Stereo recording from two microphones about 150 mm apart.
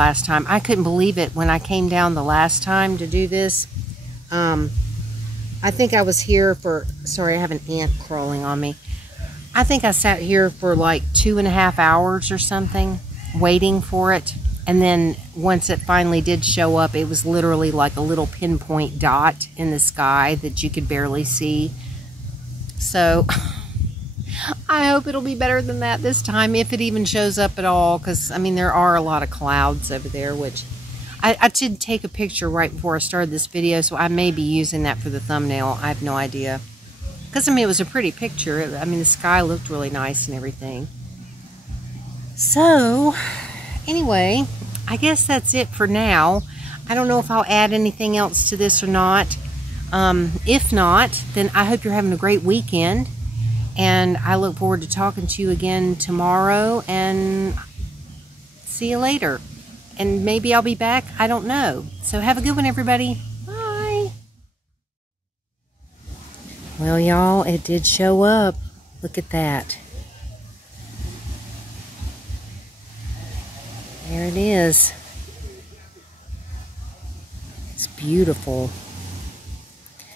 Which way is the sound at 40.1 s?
10° right (ahead or behind).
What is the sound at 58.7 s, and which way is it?
Speech, 10° right (ahead or behind).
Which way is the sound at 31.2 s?
Centre (ahead or behind).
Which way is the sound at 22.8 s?
Centre (ahead or behind).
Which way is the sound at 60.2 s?
10° right (ahead or behind).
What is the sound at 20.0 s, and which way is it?
Speech, 10° right (ahead or behind).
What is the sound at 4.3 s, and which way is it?
Speech, 25° right (ahead or behind).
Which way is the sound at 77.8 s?
10° left (ahead or behind).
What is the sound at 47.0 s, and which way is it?
Speech, 15° right (ahead or behind).